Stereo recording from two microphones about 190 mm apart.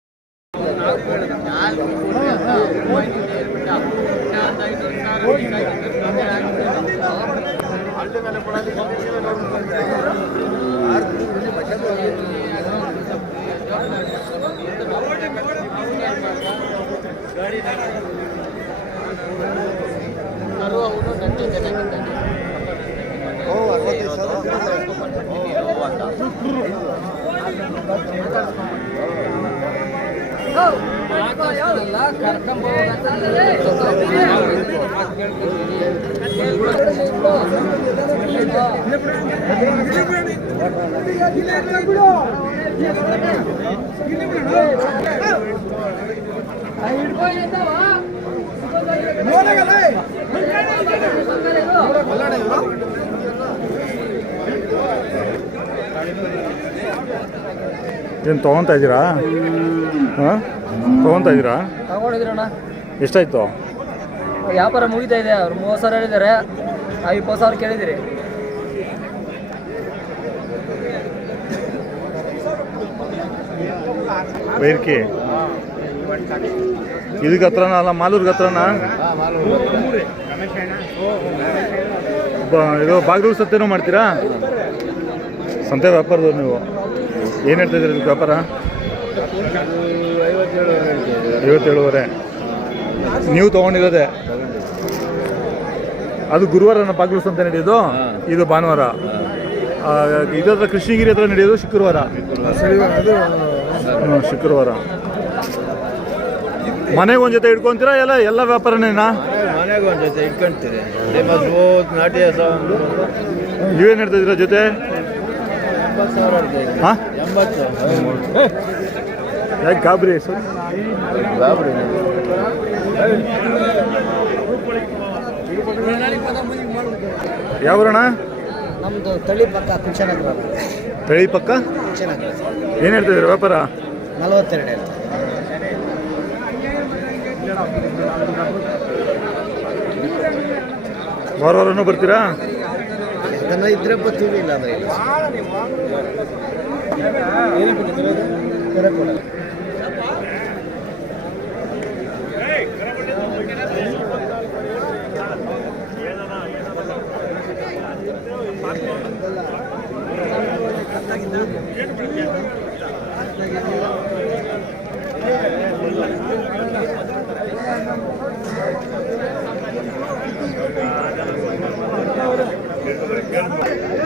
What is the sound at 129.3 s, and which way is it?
Speech, 35° right (ahead or behind).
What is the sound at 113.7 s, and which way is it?
Speech, 5° left (ahead or behind).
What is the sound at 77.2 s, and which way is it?
A man's voice, 5° left (ahead or behind).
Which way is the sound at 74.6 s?
5° left (ahead or behind).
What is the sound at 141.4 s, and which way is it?
A man's voice, 10° left (ahead or behind).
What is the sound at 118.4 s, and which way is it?
Speech, 35° left (ahead or behind).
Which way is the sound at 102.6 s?
65° left (ahead or behind).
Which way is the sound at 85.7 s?
10° left (ahead or behind).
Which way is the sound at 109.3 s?
40° right (ahead or behind).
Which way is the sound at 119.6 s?
15° left (ahead or behind).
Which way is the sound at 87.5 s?
Centre (ahead or behind).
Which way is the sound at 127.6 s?
15° left (ahead or behind).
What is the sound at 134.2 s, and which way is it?
A man's voice, 45° right (ahead or behind).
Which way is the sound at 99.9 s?
Centre (ahead or behind).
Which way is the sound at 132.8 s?
5° left (ahead or behind).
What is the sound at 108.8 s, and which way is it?
Speech, centre (ahead or behind).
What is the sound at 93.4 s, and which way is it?
A man's voice, 15° right (ahead or behind).